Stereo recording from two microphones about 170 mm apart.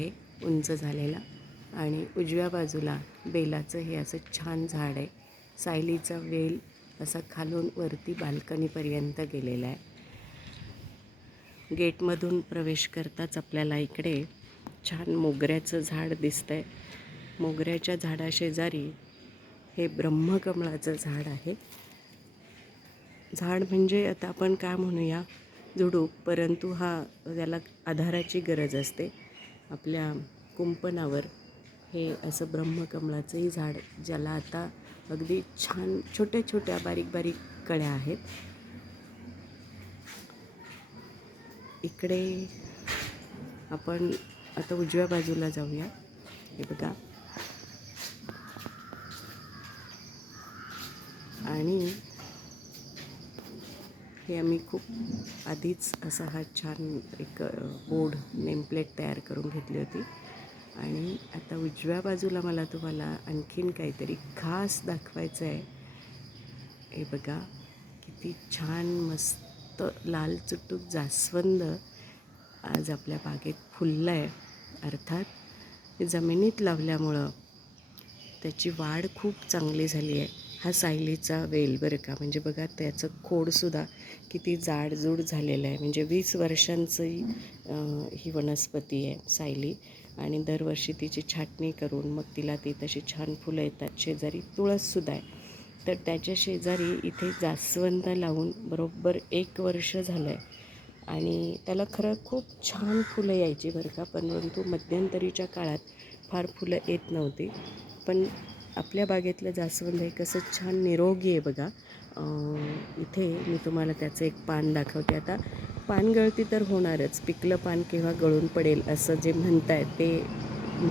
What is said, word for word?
उंच झालेला आणि उजव्या बाजूला बेलाचं हे असं छान झाड आहे. सायलीचा वेल असा खालून वरती बाल्कनीपर्यंत गेलेला आहे. गेटमधून प्रवेश करताच आपल्याला इकडे छान मोगऱ्याचं झाड दिसतं आहे. मोगऱ्याच्या झाडाशेजारी हे ब्रह्मकमळाचं झाड आहे. झाड म्हणजे आता आपण काय म्हणूया झुडूप, परंतु हा त्याला आधाराची गरज असते. आपल्या कुंपणावर हे असं ब्रह्मकमळाचंही झाड, ज्याला आता अगदी छान छोट्या छोट्या बारीक बारीक कळ्या आहेत. इकडे आपण आता उजव्या बाजूला जाऊया. हे बघा, आणि हे आम्ही खूप आधीच असा हा छान एक बोर्ड नेमप्लेट तयार करून घेतली होती. आणि आता उजव्या बाजूला मला तुम्हाला आणखीन काहीतरी खास दाखवायचं आहे. हे बघा, किती छान मस्त लाल चुटूक जास्वंद आज आपल्या बागेत फुललं आहे. अर्थात जमिनीत लावल्यामुळं त्याची वाढ खूप चांगली झाली आहे. हा सायलीचा वेल बरं का, म्हणजे बघा त्याचं खोडसुद्धा किती जाडजूड झालेलं आहे. म्हणजे वीस वर्षांची ही वनस्पती आहे सायली, आणि दरवर्षी तिची छाटणी करून मग तिला ती तशी छान फुलं येतात. शेजारी तुळससुद्धा आहे, तर त्याच्या शेजारी इथे जास्वंद लावून बरोबर एक वर्ष झालं आहे. आणि त्याला खरं खूप छान फुलं यायची बरं का, परंतु मध्यंतरीच्या काळात फार फुलं येत नव्हती. पण आपल्या बागेतलं जास्वंद हे कसं छान निरोगी आहे बघा. इथे मी तुम्हाला त्याचं एक पान दाखवते. आता पानगळती तर होणारच, पिकलं पान केव्हा गळून पडेल असं जे म्हणताय ते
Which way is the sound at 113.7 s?
10° left (ahead or behind).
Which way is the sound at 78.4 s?
15° left (ahead or behind).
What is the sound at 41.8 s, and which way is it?
Speech, 15° left (ahead or behind).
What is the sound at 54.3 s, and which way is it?
Speech, 20° left (ahead or behind).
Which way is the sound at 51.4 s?
15° left (ahead or behind).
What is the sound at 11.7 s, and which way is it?
Speech, 10° left (ahead or behind).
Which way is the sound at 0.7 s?
15° left (ahead or behind).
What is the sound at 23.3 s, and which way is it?
Speech, 15° left (ahead or behind).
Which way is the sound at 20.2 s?
15° left (ahead or behind).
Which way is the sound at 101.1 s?
5° left (ahead or behind).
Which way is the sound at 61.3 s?
15° left (ahead or behind).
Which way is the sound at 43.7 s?
15° left (ahead or behind).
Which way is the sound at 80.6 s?
15° left (ahead or behind).